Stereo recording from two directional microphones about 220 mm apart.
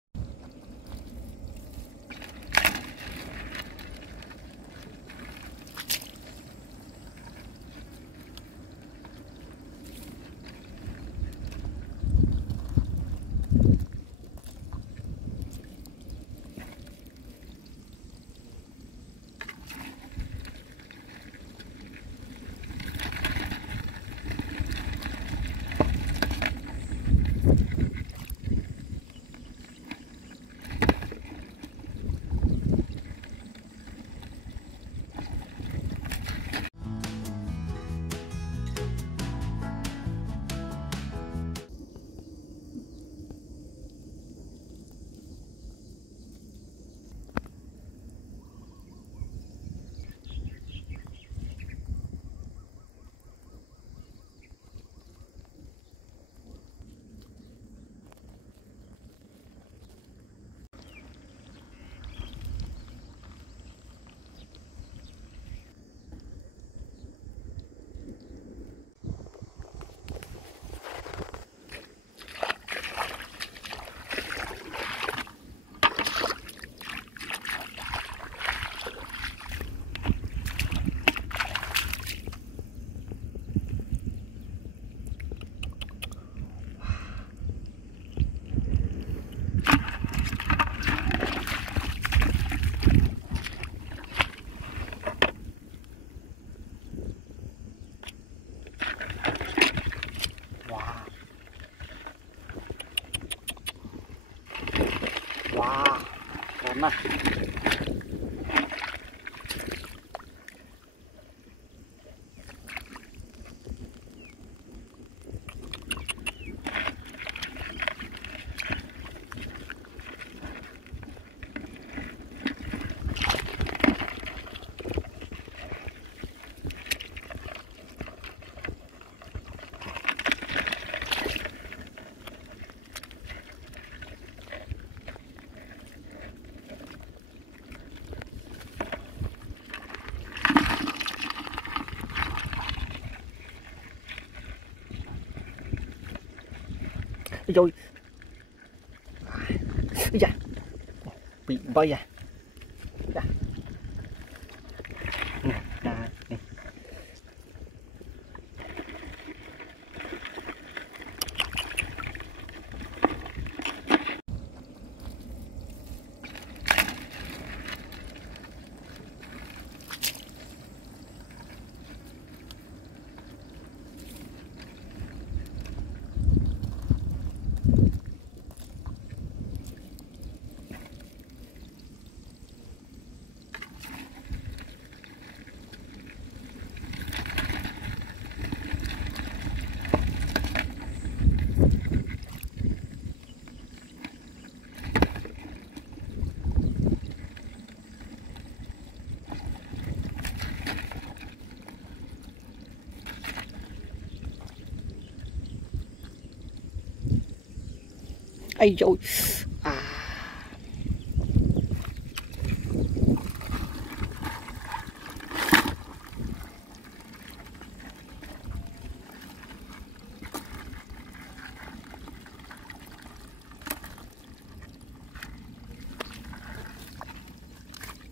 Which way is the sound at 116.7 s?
35° right (ahead or behind).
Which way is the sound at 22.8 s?
50° right (ahead or behind).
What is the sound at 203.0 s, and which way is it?
Boat, 50° right (ahead or behind).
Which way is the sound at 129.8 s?
35° right (ahead or behind).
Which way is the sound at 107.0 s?
50° right (ahead or behind).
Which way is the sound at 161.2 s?
35° right (ahead or behind).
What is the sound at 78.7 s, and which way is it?
Boat, 20° right (ahead or behind).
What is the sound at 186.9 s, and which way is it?
Vehicle, 50° right (ahead or behind).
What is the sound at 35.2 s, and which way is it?
Boat, 45° right (ahead or behind).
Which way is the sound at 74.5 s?
Centre (ahead or behind).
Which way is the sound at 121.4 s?
50° right (ahead or behind).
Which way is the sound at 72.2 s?
Centre (ahead or behind).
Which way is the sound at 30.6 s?
50° right (ahead or behind).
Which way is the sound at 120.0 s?
45° right (ahead or behind).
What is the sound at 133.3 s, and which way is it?
Water, 45° right (ahead or behind).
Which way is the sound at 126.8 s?
45° right (ahead or behind).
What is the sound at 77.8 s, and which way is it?
Boat, 10° right (ahead or behind).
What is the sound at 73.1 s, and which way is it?
Trickle, centre (ahead or behind).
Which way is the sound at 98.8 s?
45° right (ahead or behind).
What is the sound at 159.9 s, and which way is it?
Vehicle, 55° right (ahead or behind).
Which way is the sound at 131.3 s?
45° right (ahead or behind).